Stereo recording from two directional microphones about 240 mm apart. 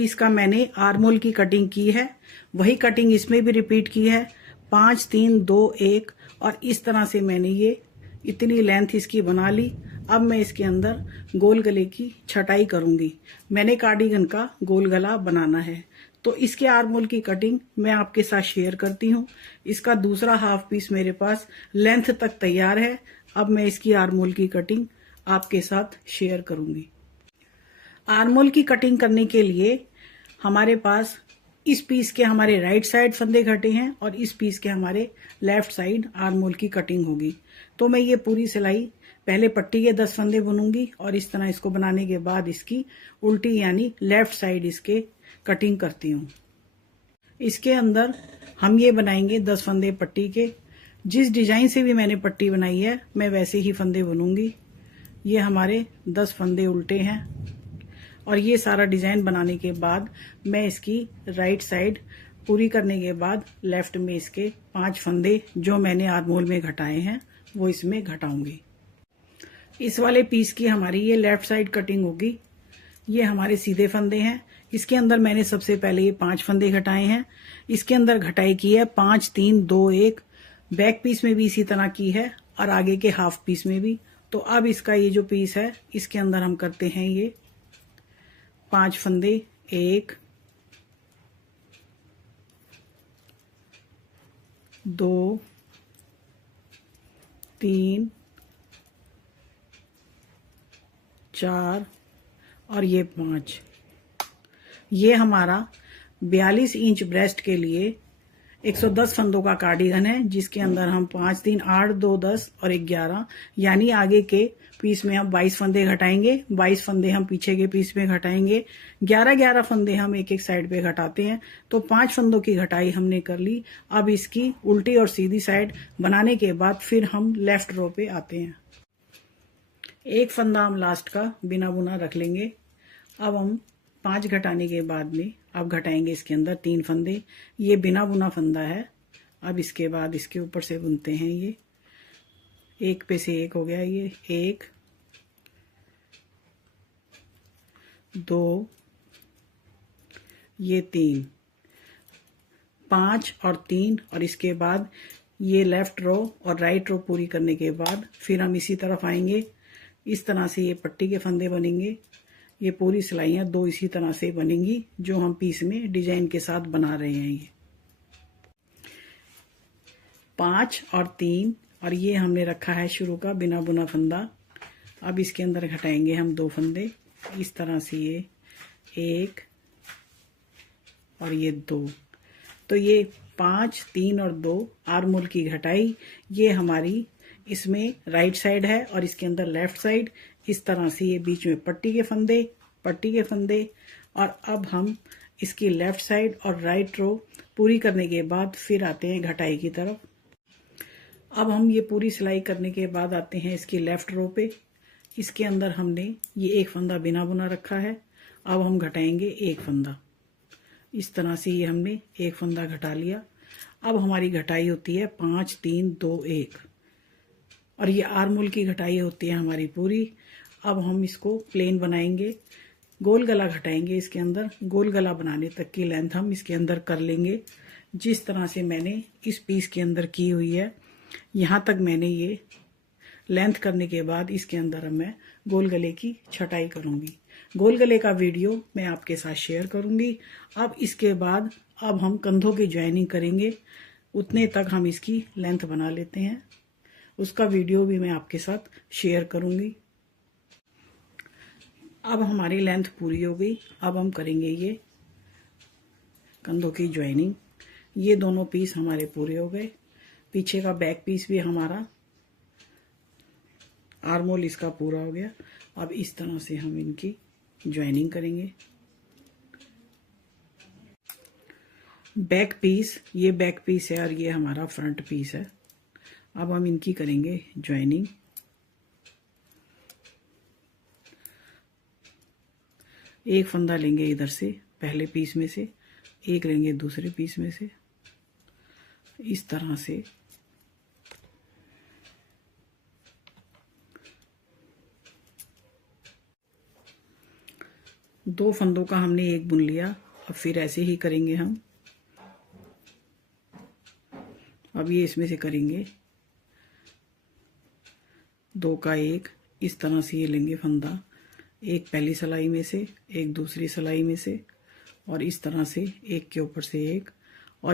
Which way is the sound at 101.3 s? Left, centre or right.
Left.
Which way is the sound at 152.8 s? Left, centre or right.
Left.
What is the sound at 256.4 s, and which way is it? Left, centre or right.
Speech, left.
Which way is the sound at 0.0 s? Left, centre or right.
Left.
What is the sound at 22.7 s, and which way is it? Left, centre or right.
Speech, left.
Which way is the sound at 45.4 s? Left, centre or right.
Left.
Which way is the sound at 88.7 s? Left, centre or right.
Left.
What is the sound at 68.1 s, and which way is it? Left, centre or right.
Speech, left.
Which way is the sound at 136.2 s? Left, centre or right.
Left.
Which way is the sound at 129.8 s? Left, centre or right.
Left.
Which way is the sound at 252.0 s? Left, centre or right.
Left.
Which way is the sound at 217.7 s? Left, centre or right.
Left.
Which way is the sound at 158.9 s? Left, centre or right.
Left.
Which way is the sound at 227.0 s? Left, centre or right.
Left.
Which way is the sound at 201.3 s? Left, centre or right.
Left.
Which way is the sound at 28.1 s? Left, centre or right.
Left.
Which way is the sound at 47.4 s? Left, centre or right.
Left.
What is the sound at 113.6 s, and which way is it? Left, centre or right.
Speech, left.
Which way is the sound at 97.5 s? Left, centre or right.
Left.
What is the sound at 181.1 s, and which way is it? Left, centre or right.
Speech, left.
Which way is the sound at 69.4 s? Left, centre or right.
Left.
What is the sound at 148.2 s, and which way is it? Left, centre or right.
Speech, left.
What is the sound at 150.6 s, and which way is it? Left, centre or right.
Speech, left.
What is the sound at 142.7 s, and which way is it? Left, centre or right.
Speech, left.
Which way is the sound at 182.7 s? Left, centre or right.
Left.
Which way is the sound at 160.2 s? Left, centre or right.
Left.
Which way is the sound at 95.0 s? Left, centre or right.
Left.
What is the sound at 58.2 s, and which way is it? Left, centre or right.
Speech, left.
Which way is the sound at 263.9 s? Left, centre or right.
Left.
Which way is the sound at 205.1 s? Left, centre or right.
Left.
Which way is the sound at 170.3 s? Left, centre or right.
Left.